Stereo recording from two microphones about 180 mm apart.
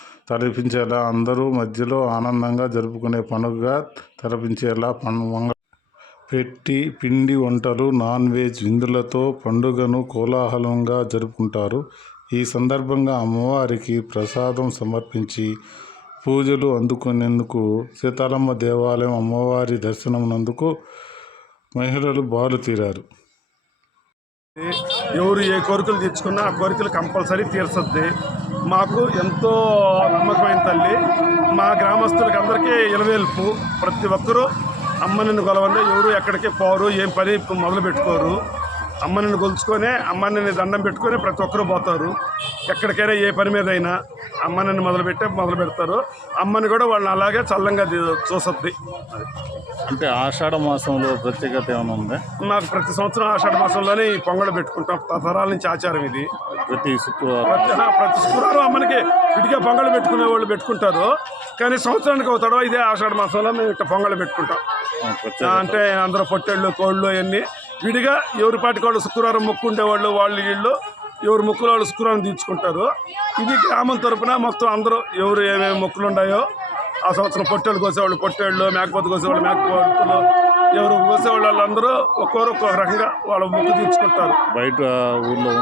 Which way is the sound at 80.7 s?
5° right (ahead or behind).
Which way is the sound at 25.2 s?
Centre (ahead or behind).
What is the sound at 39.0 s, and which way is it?
A man's voice, 5° right (ahead or behind).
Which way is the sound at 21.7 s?
30° left (ahead or behind).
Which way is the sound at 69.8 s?
5° right (ahead or behind).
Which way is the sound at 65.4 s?
5° right (ahead or behind).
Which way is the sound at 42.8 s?
5° right (ahead or behind).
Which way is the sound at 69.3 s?
10° left (ahead or behind).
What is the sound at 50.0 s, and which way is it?
A man's voice, 10° right (ahead or behind).